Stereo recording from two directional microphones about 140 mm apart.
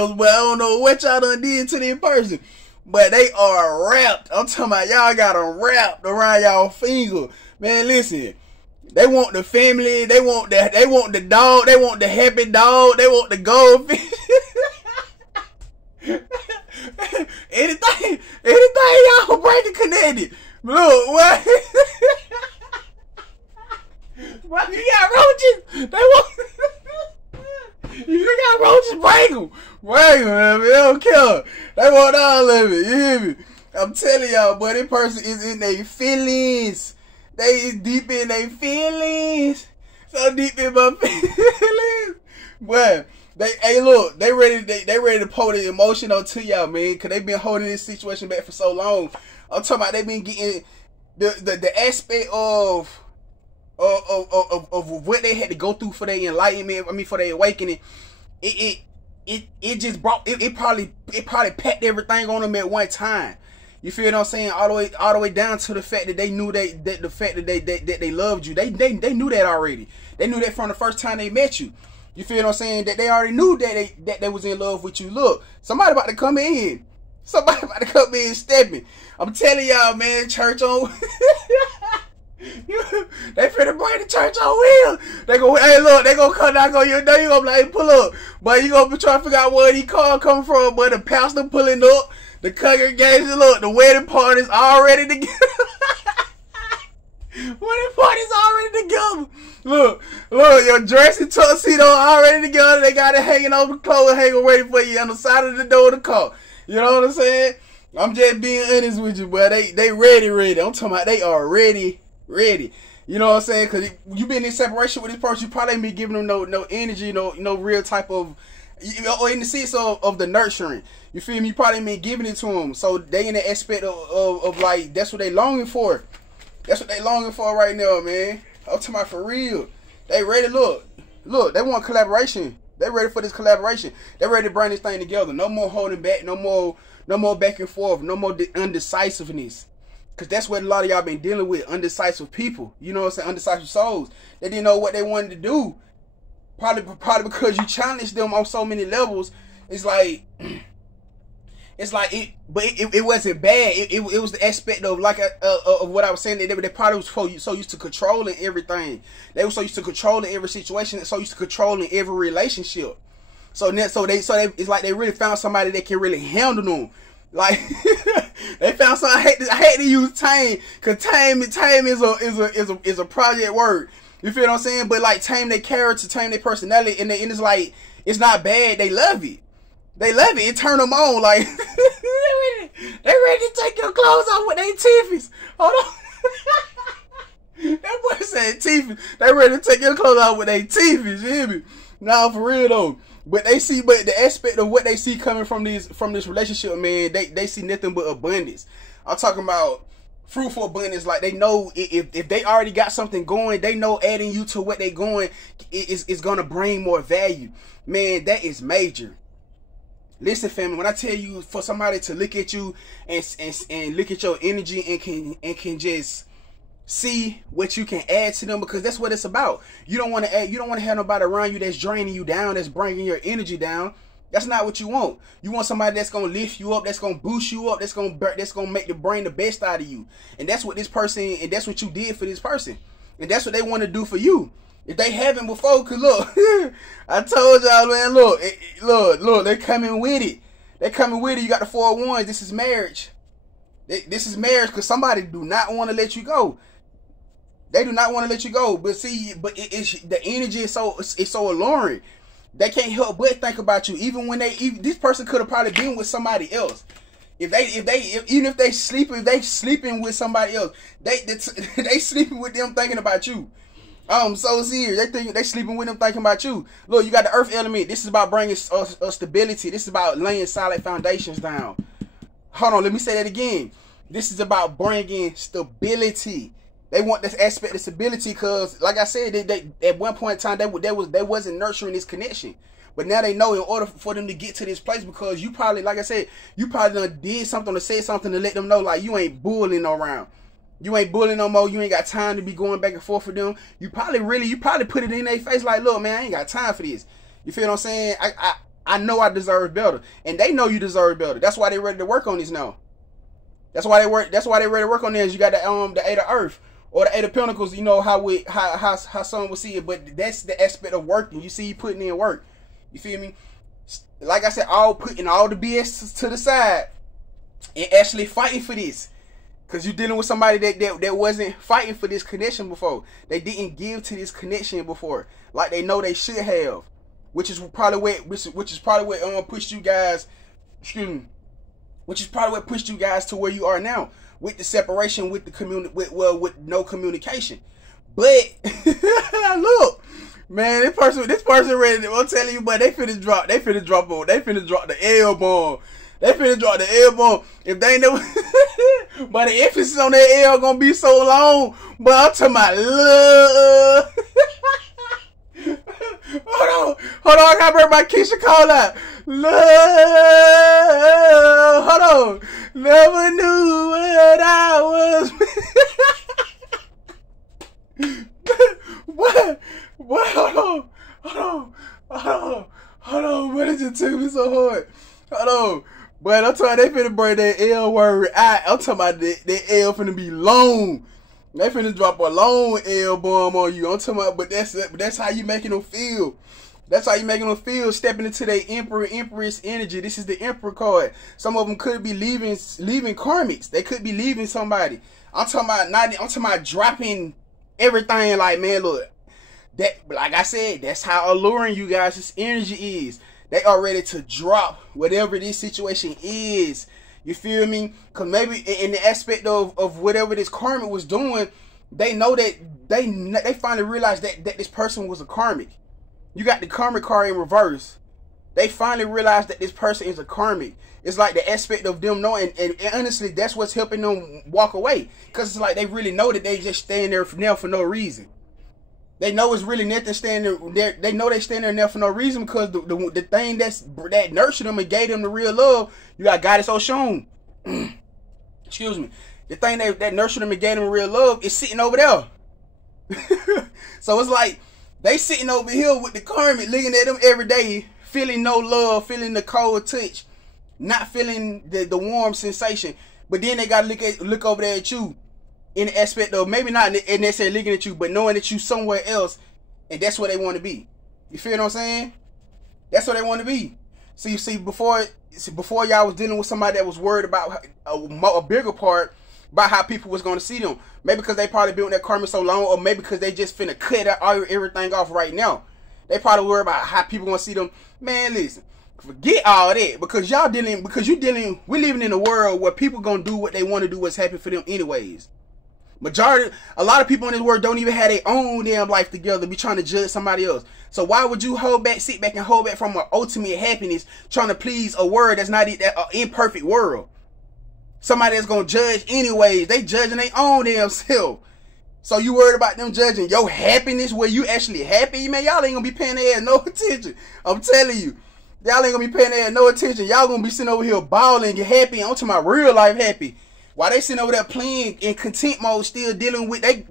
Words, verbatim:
But I don't know what y'all done did to this person. But they are wrapped. I'm talking about y'all got them wrapped around y'all finger. Man, listen. They want the family. They want the, they want the dog. They want the happy dog. They want the goldfish. anything, anything y'all breaking connected. Look, what? What, you got roaches? They want... You got roaches, break them. Break them, man. They don't care. They want all of it. You hear me? I'm telling y'all, boy, this person is in their feelings. They is deep in their feelings. So deep in my feelings. Boy, they, hey, look, they ready, they, they ready to pour the emotion onto y'all, man, because they been holding this situation back for so long. I'm talking about they been getting the, the, the aspect of... Of, of, of, of what they had to go through for their enlightenment, I mean for their awakening, it it it, it just brought it, it probably it probably packed everything on them at one time. You feel what I'm saying? All the way all the way down to the fact that they knew they that the fact that they that, that they loved you. They, they they knew that already. They knew that from the first time they met you. You feel what I'm saying? That they already knew that they that they was in love with you. Look, somebody about to come in. Somebody about to come in stepping. I'm telling y'all, man, church on. They finna bring the church on wheel. They go, hey, look, they gonna come down, go, you know, you gonna be like, pull up. But you gonna be trying to figure out where he car come from. But the pastor pulling up, the congregation, look, the wedding party's already together. Wedding party's already together. Look, look, your dress and tuxedo already together. They got it hanging over the clothes, hanging ready for you on the side of the door of the car. You know what I'm saying? I'm just being honest with you, but they, they ready, ready. I'm talking about they are ready. Ready, you know what I'm saying? Because you been in separation with this person, you probably ain't be giving them no no energy, no no real type of, or in the sense of, of the nurturing. You feel me? You probably ain't been giving it to them, so they in the aspect of, of, of like that's what they longing for. That's what they longing for right now, man. I'm talking about for real. They ready. Look, look, they want collaboration. They ready for this collaboration. They ready to bring this thing together. No more holding back. No more no more back and forth. No more undecisiveness. Because that's what a lot of y'all been dealing with, undecisive people. You know what I'm saying? Undecisive souls. They didn't know what they wanted to do. Probably probably because you challenged them on so many levels. It's like, it's like, it, but it, it wasn't bad. It, it, it was the aspect of, like, uh, uh, of what I was saying. They, they probably was so, so used to controlling everything. They were so used to controlling every situation and so used to controlling every relationship. So, so they, so they, it's like they really found somebody that can really handle them. Like they found something. I hate to, I hate to use tame, cause tame, tame is a is a is a is a project word. You feel what I'm saying? But like tame their character, tame their personality, and, they, and it's like it's not bad. They love it. They love it. It turn them on. Like they ready, they ready to take your clothes off with their teethies. Hold on. That boy said teethies. They ready to take your clothes off with their teethies. You hear me? Nah, for real though. But they see, but the aspect of what they see coming from these from this relationship, man, they they see nothing but abundance. I'm talking about fruitful abundance. Like they know if if they already got something going, they know adding you to what they going is is gonna bring more value. Man, that is major. Listen, family, when I tell you for somebody to look at you and and, and look at your energy and can and can just see what you can add to them, because that's what it's about. You don't want to add, you don't want to have nobody around you that's draining you down, that's bringing your energy down. That's not what you want. You want somebody that's gonna lift you up, that's gonna boost you up, that's gonna that's gonna make the bring the best out of you. And that's what this person, and that's what you did for this person, and that's what they want to do for you. If they haven't before, cause look, I told y'all, man, look, it, it, look, look, they're coming with it. They're coming with it. You got the four ones. This is marriage. They, this is marriage, cause somebody do not want to let you go. They do not want to let you go, but see, but it, it's the energy is so it's, it's so alluring. They can't help but think about you, even when they. Even, this person could have probably been with somebody else. If they, if they, if, even if they sleeping, if they sleeping with somebody else, they, they, they sleeping with them thinking about you. I'm so serious. They think they sleeping with them thinking about you. Look, you got the earth element. This is about bringing us, us stability. This is about laying solid foundations down. Hold on, let me say that again. This is about bringing stability. They want this aspect of stability because, like I said, they, they at one point in time they, they was they wasn't nurturing this connection. But now they know in order for them to get to this place, because you probably, like I said, you probably done did something or said something to let them know like you ain't bullying around. You ain't bullying no more. You ain't got time to be going back and forth with them. You probably really, you probably put it in their face like, look, man, I ain't got time for this. You feel what I'm saying? I, I, I know I deserve better. And they know you deserve better. That's why they ready to work on this now. That's why they work, that's why they ready to work on this. You got the um the Eight of Earth or the Eight of Pentacles, you know, how we how how how someone will see it. But that's the aspect of working. You see you putting in work. You feel me? Like I said, all putting all the B S to the side and actually fighting for this. Because you're dealing with somebody that, that, that wasn't fighting for this connection before. They didn't give to this connection before. Like they know they should have. Which is probably what which, which is probably what um pushed you guys, excuse me, which is probably what pushed you guys to where you are now. With the separation, with the community, with well, with no communication. But look, man, this person, this person ready. I'm telling you, but they finna drop, they finna drop on, they finna drop the L bomb. They finna drop the L bomb. If they ain't never, but the emphasis on that L gonna be so long. But I'm talking about love. Hold on, hold on. I gotta bring my Keisha call out. Love. Hold on. Never knew what I was. What? What? Hold on. Hold on. Hold on. Hold on. What did you take me so hard? Hold on. But I'm talking, they finna bring that L word out. I'm talking about that, that L finna be long. They finna drop a long L bomb on you. I'm talking about, but that's but that's how you making them feel. That's how you making them feel, stepping into their Emperor, Empress energy. This is the Emperor card. Some of them could be leaving, leaving karmics. They could be leaving somebody. I'm talking about not. I'm talking about dropping everything. Like, man, look, that. Like I said, that's how alluring you guys' this energy is. They are ready to drop whatever this situation is. You feel me? Because maybe in the aspect of, of whatever this karmic was doing, they know that they they finally realized that, that this person was a karmic. You got the karmic card in reverse. They finally realized that this person is a karmic. It's like the aspect of them knowing, and, and honestly, that's what's helping them walk away. Because it's like they really know that they just staying there for now for no reason. They know it's really nothing standing there. They know they stand there now for no reason, because the, the, the thing that's that nurtured them and gave them the real love, you got Goddess Oshun. Excuse me. The thing that, that nurtured them and gave them real love is sitting over there. So it's like they sitting over here with the karmic, looking at them every day, feeling no love, feeling the cold touch, not feeling the, the warm sensation. But then they gotta look at look over there at you. In the aspect of maybe not necessarily looking at you, but knowing that you somewhere else, and that's where they want to be. You feel what I'm saying? That's where they want to be. So you see, before before y'all was dealing with somebody that was worried about a, a bigger part about how people was going to see them. Maybe because they probably been with that karma so long, or maybe because they just finna cut out everything off right now. They probably worried about how people going to see them. Man, listen, forget all that, because y'all dealing, because you dealing, we're living in a world where people going to do what they want to do, what's happy for them anyways. Majority, a lot of people in this world don't even have their own damn life together, be trying to judge somebody else. So why would you hold back, sit back and hold back from an ultimate happiness, trying to please a world that's not an imperfect world? Somebody that's going to judge anyways. They judging their own damn self. So you worried about them judging your happiness where you actually happy? Man, y'all ain't going to be paying their ass no attention. I'm telling you. Y'all ain't going to be paying their ass no attention. Y'all going to be sitting over here balling, get happy. I'm talking about real life happy. While they sitting over there playing in content mode, still dealing with they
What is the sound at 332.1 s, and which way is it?
Speech, 40° right (ahead or behind).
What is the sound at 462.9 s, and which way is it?
Speech, 50° right (ahead or behind).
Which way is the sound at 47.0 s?
30° right (ahead or behind).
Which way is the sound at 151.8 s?
45° right (ahead or behind).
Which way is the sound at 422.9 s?
25° right (ahead or behind).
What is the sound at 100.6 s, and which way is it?
A man's voice, 25° right (ahead or behind).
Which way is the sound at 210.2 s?
20° right (ahead or behind).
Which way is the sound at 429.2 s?
35° right (ahead or behind).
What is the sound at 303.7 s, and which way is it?
A man's voice, 25° right (ahead or behind).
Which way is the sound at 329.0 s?
45° right (ahead or behind).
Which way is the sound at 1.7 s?
60° right (ahead or behind).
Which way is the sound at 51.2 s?
45° right (ahead or behind).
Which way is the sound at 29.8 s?
30° right (ahead or behind).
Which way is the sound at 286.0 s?
20° right (ahead or behind).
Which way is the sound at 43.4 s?
40° right (ahead or behind).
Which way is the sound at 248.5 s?
40° right (ahead or behind).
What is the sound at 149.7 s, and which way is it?
Speech, 40° right (ahead or behind).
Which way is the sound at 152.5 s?
20° right (ahead or behind).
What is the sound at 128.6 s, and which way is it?
A man's voice, 55° right (ahead or behind).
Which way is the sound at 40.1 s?
55° right (ahead or behind).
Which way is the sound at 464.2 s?
35° right (ahead or behind).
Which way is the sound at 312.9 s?
35° right (ahead or behind).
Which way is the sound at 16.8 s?
50° right (ahead or behind).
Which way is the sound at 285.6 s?
35° right (ahead or behind).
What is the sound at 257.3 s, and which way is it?
Speech, 55° right (ahead or behind).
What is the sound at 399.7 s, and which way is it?
Speech, 30° right (ahead or behind).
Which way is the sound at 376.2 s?
15° right (ahead or behind).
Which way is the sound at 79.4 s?
55° right (ahead or behind).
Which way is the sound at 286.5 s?
30° right (ahead or behind).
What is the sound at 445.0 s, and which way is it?
Speech, 45° right (ahead or behind).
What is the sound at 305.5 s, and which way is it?
A man's voice, 30° right (ahead or behind).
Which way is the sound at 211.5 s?
30° right (ahead or behind).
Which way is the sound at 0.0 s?
40° right (ahead or behind).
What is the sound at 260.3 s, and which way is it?
Speech, 45° right (ahead or behind).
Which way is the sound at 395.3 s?
35° right (ahead or behind).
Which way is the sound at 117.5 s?
10° right (ahead or behind).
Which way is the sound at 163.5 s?
25° right (ahead or behind).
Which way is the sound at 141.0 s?
25° right (ahead or behind).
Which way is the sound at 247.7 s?
25° right (ahead or behind).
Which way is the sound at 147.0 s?
25° right (ahead or behind).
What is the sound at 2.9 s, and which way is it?
Speech, 30° right (ahead or behind).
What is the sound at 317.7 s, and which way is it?
A man's voice, 40° right (ahead or behind).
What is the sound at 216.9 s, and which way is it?
Speech, 20° right (ahead or behind).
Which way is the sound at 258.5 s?
30° right (ahead or behind).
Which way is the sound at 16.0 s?
90° right.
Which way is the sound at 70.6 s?
45° right (ahead or behind).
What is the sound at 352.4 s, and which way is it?
Speech, 25° right (ahead or behind).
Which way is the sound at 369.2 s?
35° right (ahead or behind).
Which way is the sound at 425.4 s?
40° right (ahead or behind).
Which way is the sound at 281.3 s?
25° right (ahead or behind).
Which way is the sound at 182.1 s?
90° right.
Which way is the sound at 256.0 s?
45° right (ahead or behind).